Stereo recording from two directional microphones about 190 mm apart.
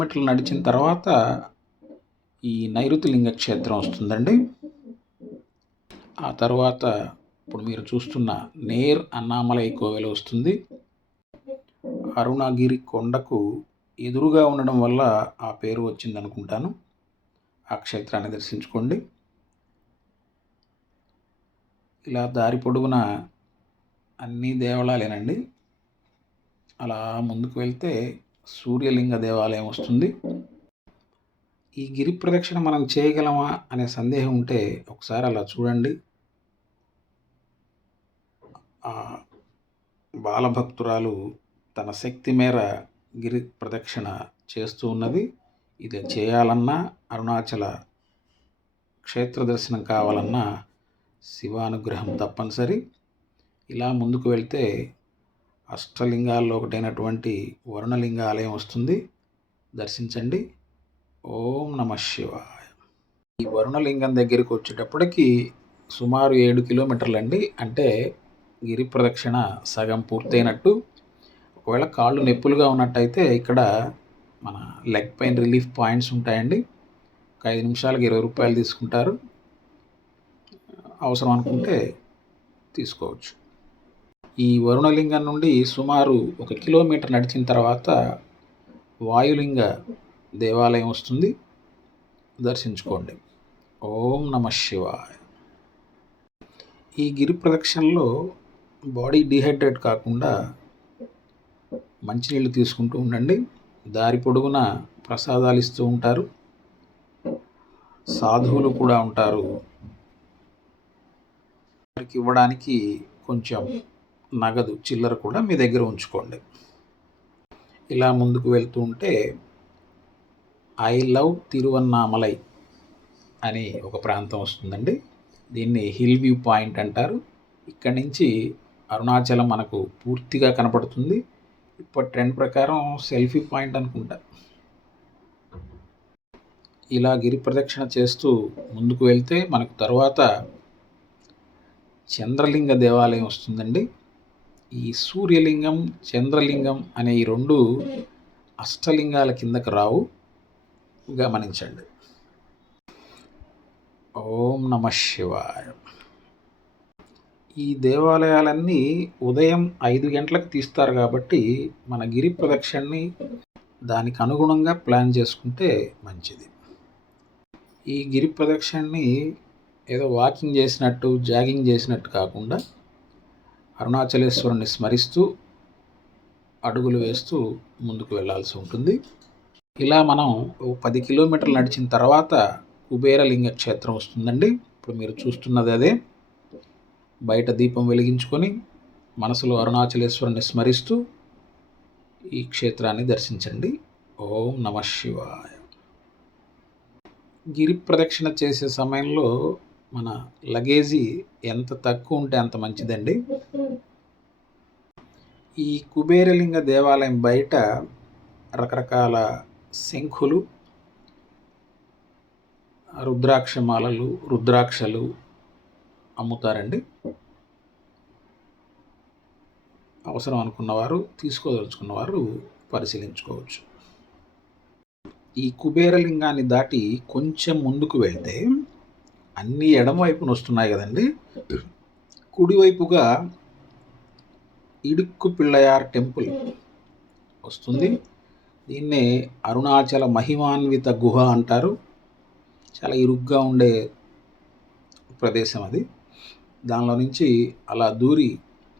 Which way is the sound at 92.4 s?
5° left (ahead or behind).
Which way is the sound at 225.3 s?
5° left (ahead or behind).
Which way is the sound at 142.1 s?
5° left (ahead or behind).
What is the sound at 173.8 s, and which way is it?
Speech, 5° left (ahead or behind).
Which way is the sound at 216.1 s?
5° left (ahead or behind).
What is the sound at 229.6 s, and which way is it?
Speech, 5° left (ahead or behind).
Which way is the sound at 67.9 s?
5° left (ahead or behind).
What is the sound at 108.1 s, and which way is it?
Speech, 5° left (ahead or behind).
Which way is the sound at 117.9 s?
5° left (ahead or behind).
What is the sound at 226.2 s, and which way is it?
Speech, 5° left (ahead or behind).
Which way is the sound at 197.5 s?
5° left (ahead or behind).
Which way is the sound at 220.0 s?
5° left (ahead or behind).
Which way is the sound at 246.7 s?
5° left (ahead or behind).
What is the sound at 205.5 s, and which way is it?
Speech, 5° left (ahead or behind).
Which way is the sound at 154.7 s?
Centre (ahead or behind).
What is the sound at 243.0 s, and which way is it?
Speech, 5° left (ahead or behind).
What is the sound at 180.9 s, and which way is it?
Speech, 10° left (ahead or behind).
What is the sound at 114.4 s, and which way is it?
Speech, 5° left (ahead or behind).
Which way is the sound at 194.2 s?
5° left (ahead or behind).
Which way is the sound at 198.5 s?
15° right (ahead or behind).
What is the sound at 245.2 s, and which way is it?
Speech, 5° left (ahead or behind).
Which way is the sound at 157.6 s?
5° left (ahead or behind).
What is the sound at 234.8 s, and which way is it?
Speech, 5° left (ahead or behind).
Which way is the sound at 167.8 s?
5° left (ahead or behind).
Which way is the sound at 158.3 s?
5° left (ahead or behind).